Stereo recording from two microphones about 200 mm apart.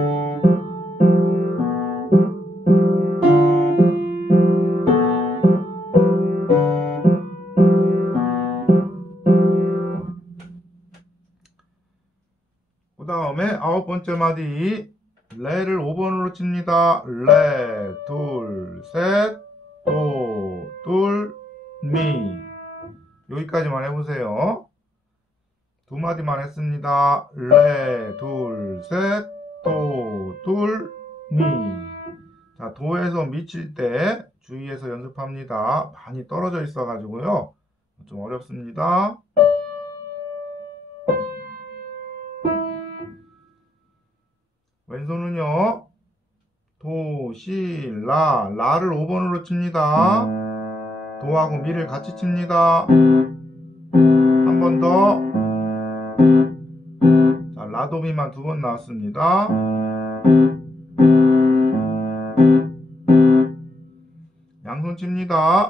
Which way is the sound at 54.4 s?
Centre (ahead or behind).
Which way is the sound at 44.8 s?
Centre (ahead or behind).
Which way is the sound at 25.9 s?
Centre (ahead or behind).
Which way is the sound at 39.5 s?
20° left (ahead or behind).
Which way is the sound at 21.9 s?
Centre (ahead or behind).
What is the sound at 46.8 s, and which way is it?
Speech, centre (ahead or behind).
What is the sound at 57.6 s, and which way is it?
Speech, centre (ahead or behind).